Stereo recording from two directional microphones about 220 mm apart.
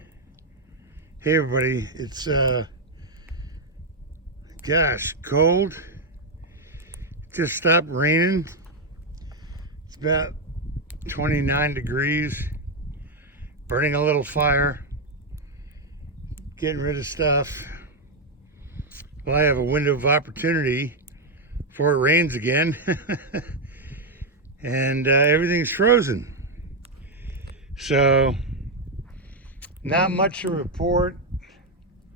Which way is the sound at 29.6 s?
5° left (ahead or behind).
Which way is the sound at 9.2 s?
20° right (ahead or behind).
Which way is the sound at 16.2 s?
15° right (ahead or behind).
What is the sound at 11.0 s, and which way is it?
Speech, 10° right (ahead or behind).